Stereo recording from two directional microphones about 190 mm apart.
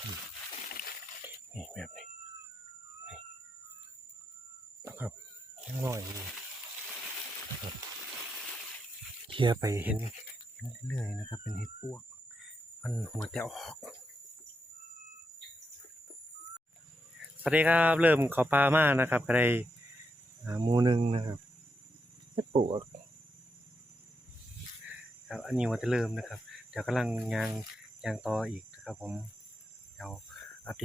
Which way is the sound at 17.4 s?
10° right (ahead or behind).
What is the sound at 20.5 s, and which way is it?
Speech, 20° right (ahead or behind).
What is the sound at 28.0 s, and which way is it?
Cricket, 5° right (ahead or behind).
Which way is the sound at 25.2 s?
Centre (ahead or behind).